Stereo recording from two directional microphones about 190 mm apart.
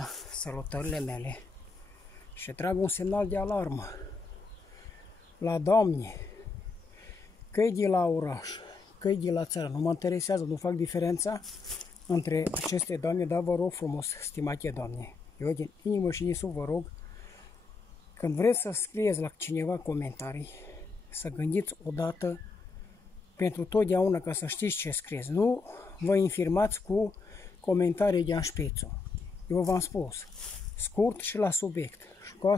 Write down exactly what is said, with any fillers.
salutările mele și trag un semnal de alarmă la doamne, că e de la oraș, că e de la țară, nu mă interesează, nu fac diferența între aceste doamne, dar vă rog frumos, stimate doamne, eu din inimă și din suflet vă rog, când vreți să scrieți la cineva comentarii, să gândiți odată pentru totdeauna ca să știți ce scrieți. Nu vă infirmați cu comentarii de anșpețul. Eu v-am spus, scurt și la subiect.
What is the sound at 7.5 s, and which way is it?
Speech, 15° left (ahead or behind).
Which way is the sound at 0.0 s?
Centre (ahead or behind).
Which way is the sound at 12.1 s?
15° left (ahead or behind).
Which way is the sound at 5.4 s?
15° left (ahead or behind).